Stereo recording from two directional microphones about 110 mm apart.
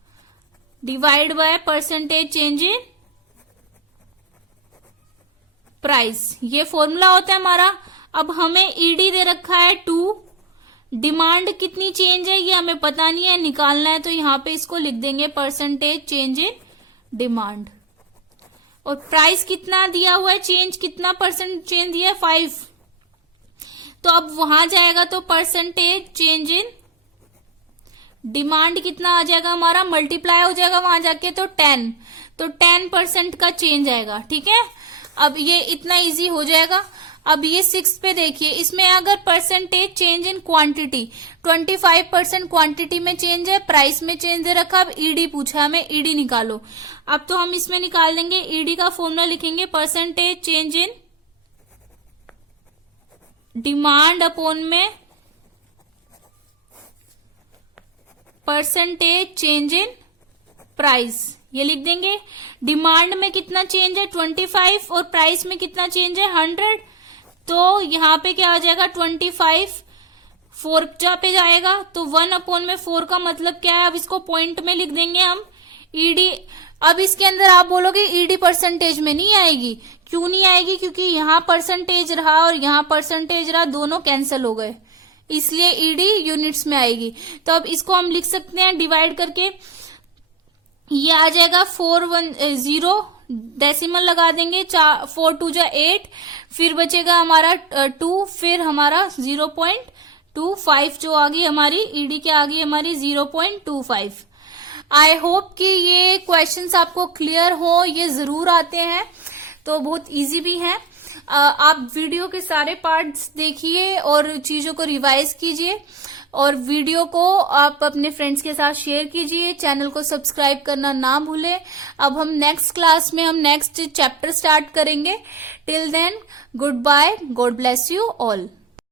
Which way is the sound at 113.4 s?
30° right (ahead or behind).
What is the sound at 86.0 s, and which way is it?
A woman's voice, 30° right (ahead or behind).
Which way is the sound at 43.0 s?
35° right (ahead or behind).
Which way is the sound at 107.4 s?
40° right (ahead or behind).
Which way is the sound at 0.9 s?
30° right (ahead or behind).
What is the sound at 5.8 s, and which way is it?
A woman's voice, 35° right (ahead or behind).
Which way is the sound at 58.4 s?
35° right (ahead or behind).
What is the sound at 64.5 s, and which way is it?
A woman's voice, 35° right (ahead or behind).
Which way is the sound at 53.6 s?
40° right (ahead or behind).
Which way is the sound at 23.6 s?
35° right (ahead or behind).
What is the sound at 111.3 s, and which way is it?
A woman's voice, 35° right (ahead or behind).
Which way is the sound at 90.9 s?
40° right (ahead or behind).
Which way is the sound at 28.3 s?
35° right (ahead or behind).